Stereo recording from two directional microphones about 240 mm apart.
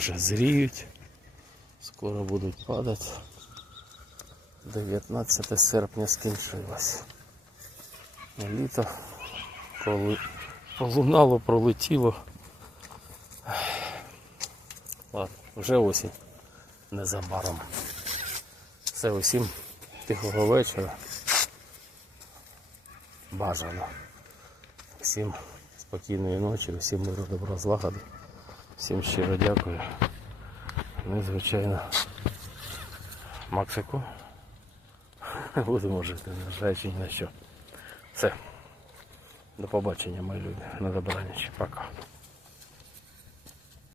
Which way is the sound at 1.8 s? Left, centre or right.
Centre.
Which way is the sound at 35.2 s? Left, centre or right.
Centre.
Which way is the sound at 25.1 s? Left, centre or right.
Centre.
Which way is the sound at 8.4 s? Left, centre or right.
Centre.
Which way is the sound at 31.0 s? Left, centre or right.
Centre.